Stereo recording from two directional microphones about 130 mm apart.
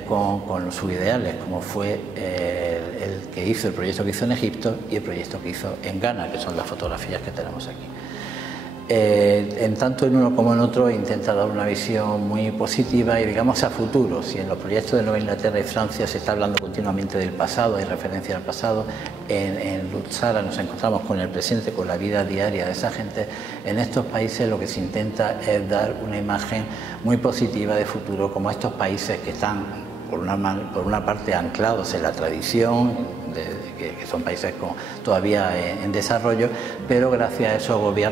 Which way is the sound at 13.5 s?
20° left (ahead or behind).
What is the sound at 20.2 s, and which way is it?
A man's voice, 30° left (ahead or behind).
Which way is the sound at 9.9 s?
20° left (ahead or behind).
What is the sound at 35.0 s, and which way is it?
A man's voice, 30° left (ahead or behind).